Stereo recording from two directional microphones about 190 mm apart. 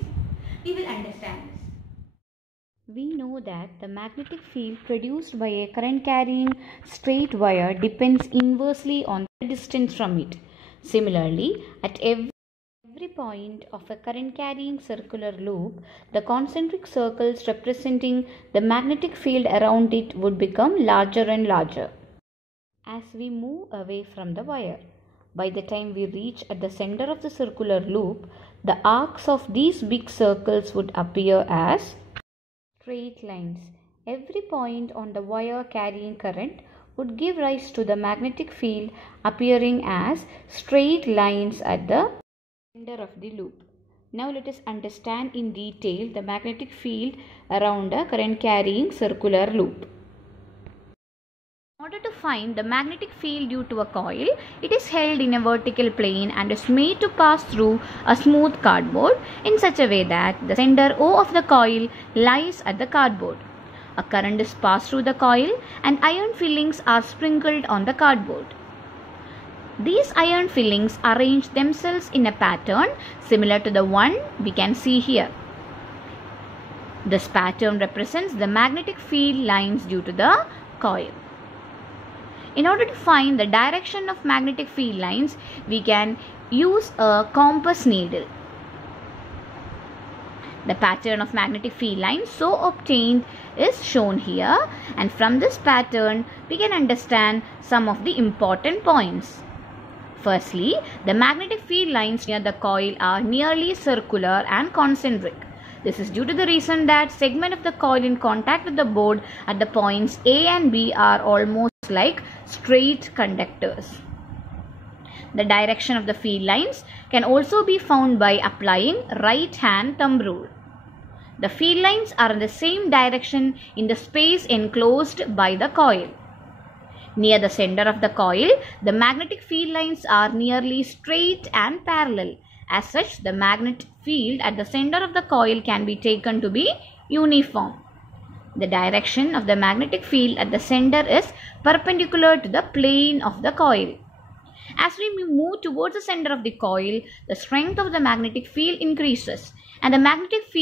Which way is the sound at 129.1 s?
5° left (ahead or behind).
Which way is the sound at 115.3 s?
5° left (ahead or behind).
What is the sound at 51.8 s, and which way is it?
A woman's voice, centre (ahead or behind).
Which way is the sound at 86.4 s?
10° left (ahead or behind).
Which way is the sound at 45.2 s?
Centre (ahead or behind).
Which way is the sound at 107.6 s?
5° left (ahead or behind).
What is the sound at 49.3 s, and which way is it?
Speech, 30° left (ahead or behind).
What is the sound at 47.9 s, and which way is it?
A woman's voice, 30° left (ahead or behind).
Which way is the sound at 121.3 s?
Centre (ahead or behind).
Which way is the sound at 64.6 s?
5° left (ahead or behind).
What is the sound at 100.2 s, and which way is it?
A woman's voice, 5° left (ahead or behind).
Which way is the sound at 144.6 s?
Centre (ahead or behind).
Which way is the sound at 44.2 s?
25° left (ahead or behind).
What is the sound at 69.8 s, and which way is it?
A woman's voice, 5° left (ahead or behind).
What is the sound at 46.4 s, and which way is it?
A woman's voice, centre (ahead or behind).